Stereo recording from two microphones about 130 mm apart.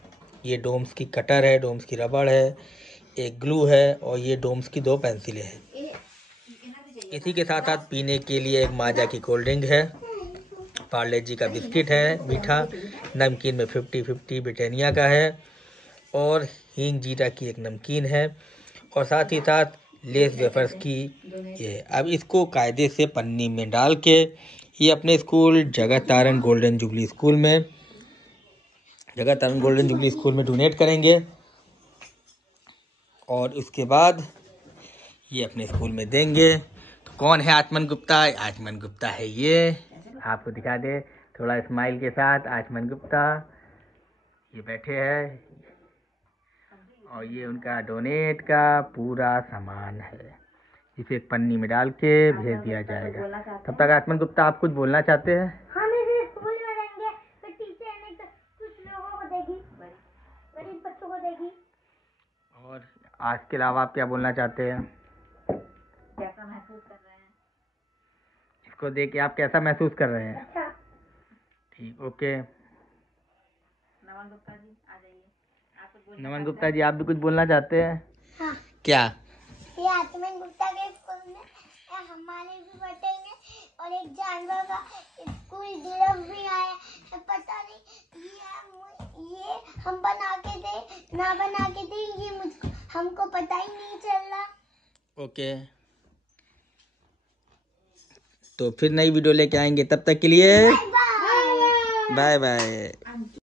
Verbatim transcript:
ये डोम्स की कटर है, डोम्स की रबड़ है, एक ग्लू है और ये डोम्स की दो पेंसिलें हैं। इसी के साथ साथ पीने के लिए एक माजा की कोल्ड ड्रिंक है, पार्ले जी का बिस्किट है मीठा, नमकीन में फिफ्टी फिफ्टी ब्रिटानिया का है और हींग जीरा की एक नमकीन है और साथ ही साथ लेस वेफर्स की ये। अब इसको कायदे से पन्नी में डाल के ये अपने स्कूल जगत तारण गोल्डन जुबली स्कूल में जगत तारण गोल्डन जुबली स्कूल में डोनेट करेंगे और उसके बाद ये अपने स्कूल में देंगे। तो कौन है आचमन गुप्ता? आचमन गुप्ता है ये, आपको दिखा दे थोड़ा स्माइल के साथ। आचमन गुप्ता ये बैठे हैं और ये उनका डोनेट का पूरा सामान है, इसे एक पन्नी में डाल के भेज दिया जाएगा। तब तक आचमन गुप्ता आप कुछ बोलना चाहते हैं? हाँ, मेरे स्कूल में रहेंगे तो टीचर ने कुछ लोगों को देगी, गरीब बच्चों को देगी। और आज के अलावा आप क्या बोलना चाहते हैं? कैसा महसूस कर रहे हैं? इसको देख के आप कैसा महसूस कर रहे हैं? अच्छा। ठीक, ओके। नमन गुप्ता जी आ जाइए, आप कुछ बोलना नमन गुप्ता जी आप भी कुछ बोलना चाहते हैं? हाँ। क्या? ये आचमन गुप्ता के स्कूल में हमारे भी बैठेंगे और एक जानवर का स्कूल गिरफ्त भी आया है, पता नहीं ये ये हम बना के दे ना बना के दे, ये मुझको हमको पता ही नहीं चल रहा। ओके, तो फिर नई वीडियो लेके आएंगे, तब तक के लिए बाय बाय।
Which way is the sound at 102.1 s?
25° left (ahead or behind).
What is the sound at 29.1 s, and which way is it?
Speech, 20° left (ahead or behind).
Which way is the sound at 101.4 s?
40° left (ahead or behind).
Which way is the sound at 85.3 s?
5° left (ahead or behind).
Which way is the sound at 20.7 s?
10° left (ahead or behind).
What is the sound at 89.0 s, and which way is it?
Music, centre (ahead or behind).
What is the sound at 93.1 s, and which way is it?
Child singing, centre (ahead or behind).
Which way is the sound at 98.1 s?
25° left (ahead or behind).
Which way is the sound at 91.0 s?
5° left (ahead or behind).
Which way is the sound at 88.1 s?
Centre (ahead or behind).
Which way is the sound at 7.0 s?
5° left (ahead or behind).